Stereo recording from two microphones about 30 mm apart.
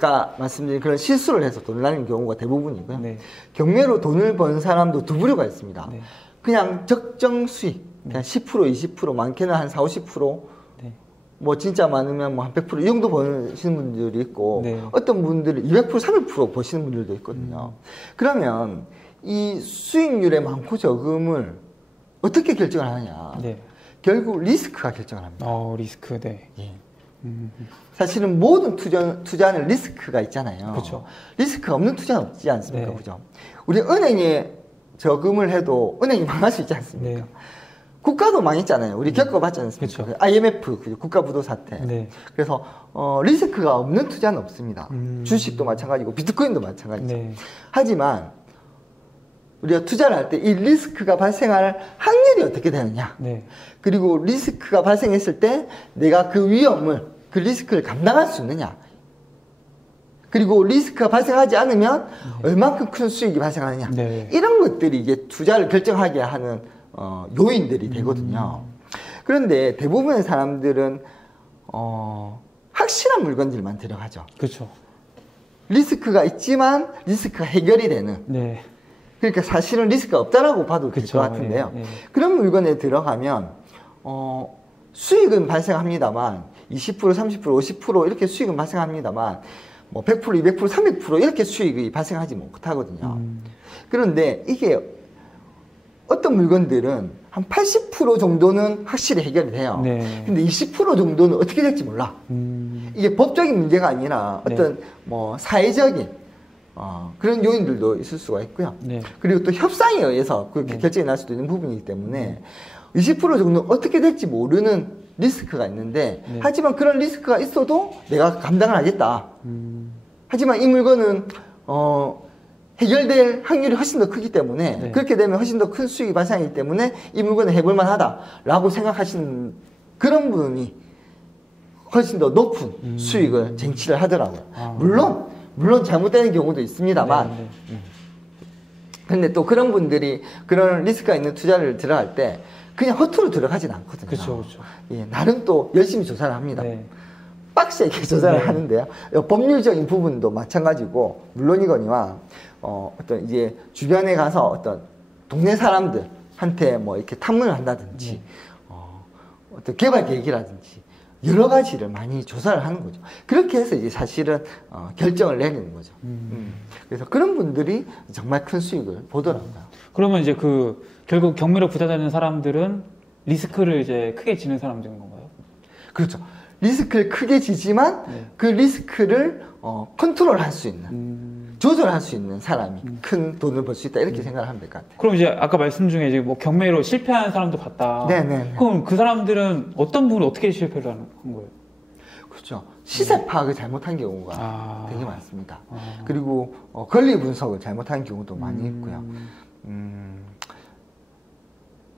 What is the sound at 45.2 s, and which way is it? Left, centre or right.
Speech, right.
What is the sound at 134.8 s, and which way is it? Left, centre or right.
A woman's voice, centre.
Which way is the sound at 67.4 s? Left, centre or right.
Centre.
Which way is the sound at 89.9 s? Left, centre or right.
Centre.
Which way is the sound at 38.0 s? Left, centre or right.
Right.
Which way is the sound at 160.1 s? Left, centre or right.
Centre.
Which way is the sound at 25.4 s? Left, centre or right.
Centre.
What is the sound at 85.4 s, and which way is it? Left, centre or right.
Speech, centre.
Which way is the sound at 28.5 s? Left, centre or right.
Centre.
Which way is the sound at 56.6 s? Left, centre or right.
Centre.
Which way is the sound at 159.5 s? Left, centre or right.
Right.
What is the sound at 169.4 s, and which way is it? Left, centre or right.
Speech, centre.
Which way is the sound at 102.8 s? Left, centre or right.
Centre.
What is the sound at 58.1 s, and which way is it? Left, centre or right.
A woman's voice, centre.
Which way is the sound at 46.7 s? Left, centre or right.
Centre.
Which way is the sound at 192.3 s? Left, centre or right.
Centre.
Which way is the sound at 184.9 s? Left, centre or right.
Left.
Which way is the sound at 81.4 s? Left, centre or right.
Centre.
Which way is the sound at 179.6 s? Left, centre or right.
Centre.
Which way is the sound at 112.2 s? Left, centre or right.
Right.